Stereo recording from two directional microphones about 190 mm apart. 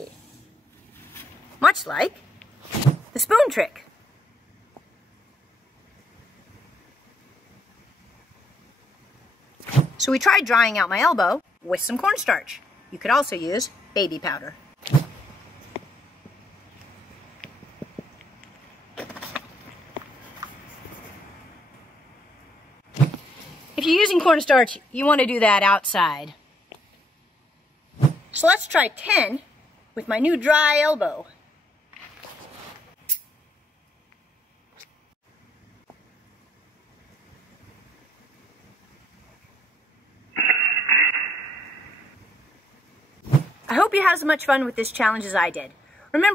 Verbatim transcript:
Much like the spoon trick. So we tried drying out my elbow with some cornstarch. You could also use baby powder. If you're using cornstarch, you want to do that outside. So let's try ten with my new dry elbow. I hope you had as much fun with this challenge as I did. Remember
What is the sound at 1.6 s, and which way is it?
Speech, centre (ahead or behind).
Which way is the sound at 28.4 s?
5° right (ahead or behind).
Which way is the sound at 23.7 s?
Centre (ahead or behind).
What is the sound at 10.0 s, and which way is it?
Speech, centre (ahead or behind).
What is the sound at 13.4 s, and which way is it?
Speech, 20° left (ahead or behind).